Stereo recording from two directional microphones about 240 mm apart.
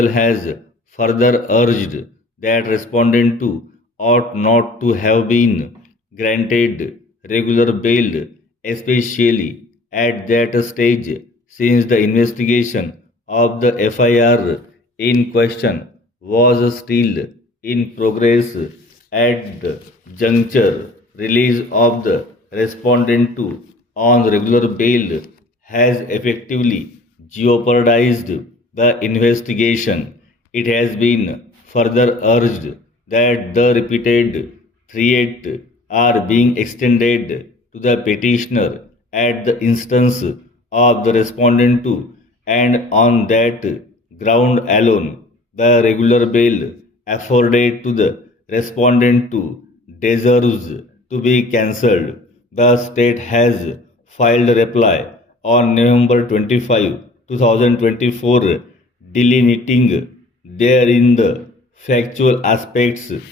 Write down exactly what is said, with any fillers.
has further urged that respondent to ought not to have been granted regular bail, especially at that stage, since the investigation of the F I R in question was still in progress at the juncture. Release of the respondent to on regular bail has effectively jeopardized the investigation. It has been further urged that the repeated threats are being extended to the petitioner at the instance of the respondent to, and on that ground alone, the regular bail afforded to the respondent to deserves to be cancelled. The state has filed a reply on November twenty-fifth, twenty twenty-four, delineating therein the factual aspects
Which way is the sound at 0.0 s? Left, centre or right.
Left.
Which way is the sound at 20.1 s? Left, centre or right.
Left.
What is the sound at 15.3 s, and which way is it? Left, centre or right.
Speech, left.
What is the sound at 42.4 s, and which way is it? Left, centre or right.
A man's voice, left.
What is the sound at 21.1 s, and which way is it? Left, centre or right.
A man's voice, left.